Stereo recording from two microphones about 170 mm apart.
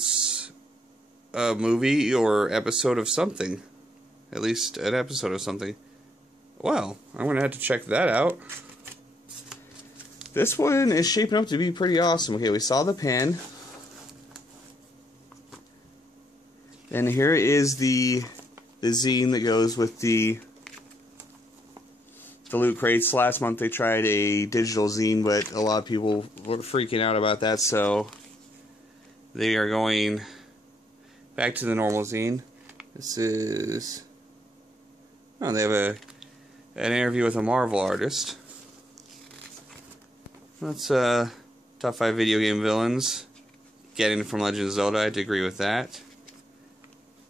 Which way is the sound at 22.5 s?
10° left (ahead or behind).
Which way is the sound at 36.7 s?
5° right (ahead or behind).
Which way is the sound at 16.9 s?
15° left (ahead or behind).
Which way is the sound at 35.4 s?
20° right (ahead or behind).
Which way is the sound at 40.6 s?
Centre (ahead or behind).